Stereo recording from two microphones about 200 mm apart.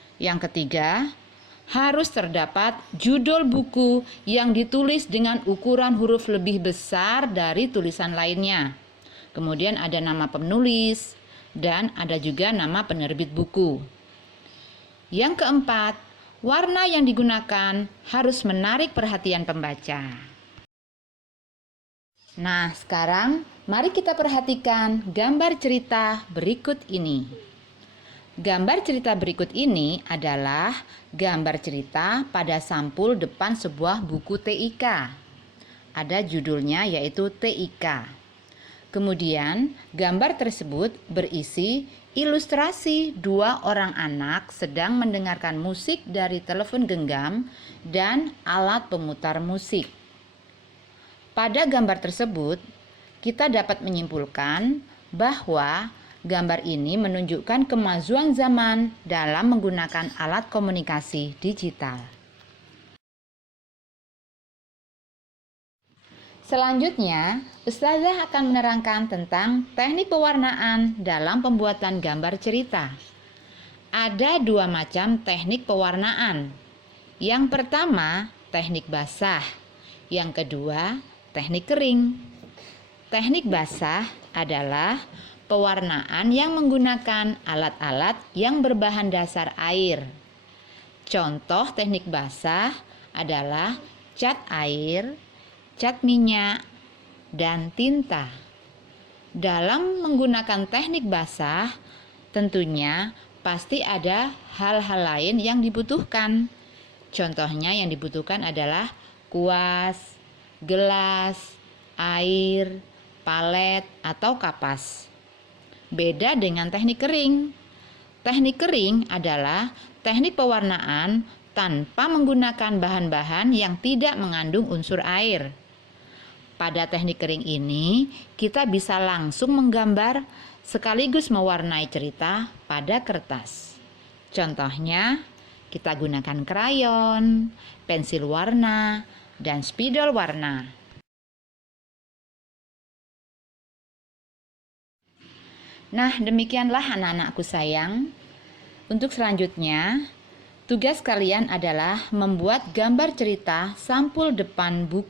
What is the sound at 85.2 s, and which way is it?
A woman's voice, 35° left (ahead or behind).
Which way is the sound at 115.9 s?
30° left (ahead or behind).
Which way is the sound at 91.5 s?
30° left (ahead or behind).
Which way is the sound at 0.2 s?
25° left (ahead or behind).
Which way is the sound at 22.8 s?
20° left (ahead or behind).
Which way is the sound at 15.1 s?
35° left (ahead or behind).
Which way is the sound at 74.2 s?
30° left (ahead or behind).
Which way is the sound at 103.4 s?
35° left (ahead or behind).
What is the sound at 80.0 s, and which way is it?
A woman's voice, 35° left (ahead or behind).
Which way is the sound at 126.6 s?
30° left (ahead or behind).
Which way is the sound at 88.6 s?
30° left (ahead or behind).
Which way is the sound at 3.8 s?
35° left (ahead or behind).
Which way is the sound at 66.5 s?
25° left (ahead or behind).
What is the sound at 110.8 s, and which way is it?
A woman's voice, 30° left (ahead or behind).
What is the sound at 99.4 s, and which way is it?
Speech, 35° left (ahead or behind).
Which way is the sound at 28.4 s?
25° left (ahead or behind).